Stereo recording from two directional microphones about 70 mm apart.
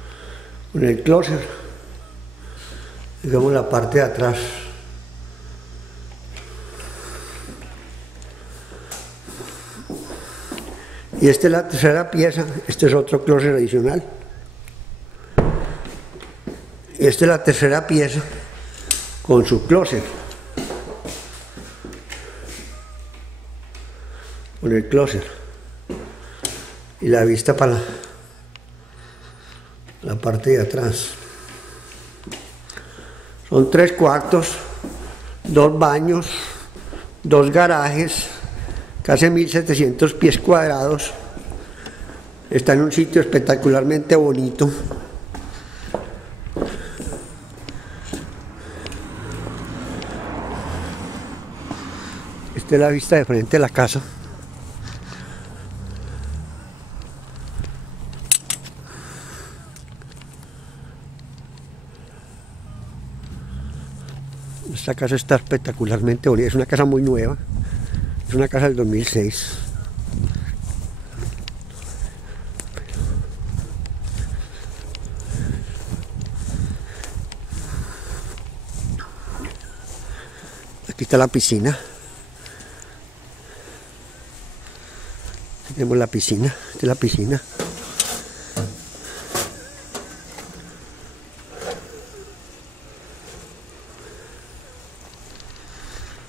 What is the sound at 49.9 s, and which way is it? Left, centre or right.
Vehicle, right.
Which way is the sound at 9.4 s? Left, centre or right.
Centre.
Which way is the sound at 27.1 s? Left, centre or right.
Centre.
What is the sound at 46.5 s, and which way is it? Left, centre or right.
Walk, centre.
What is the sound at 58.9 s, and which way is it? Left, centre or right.
Vehicle, centre.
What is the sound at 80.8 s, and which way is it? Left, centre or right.
Speech, centre.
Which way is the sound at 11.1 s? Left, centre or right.
Centre.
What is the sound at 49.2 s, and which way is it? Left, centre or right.
Vehicle, right.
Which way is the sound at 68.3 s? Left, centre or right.
Centre.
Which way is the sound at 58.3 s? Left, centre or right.
Centre.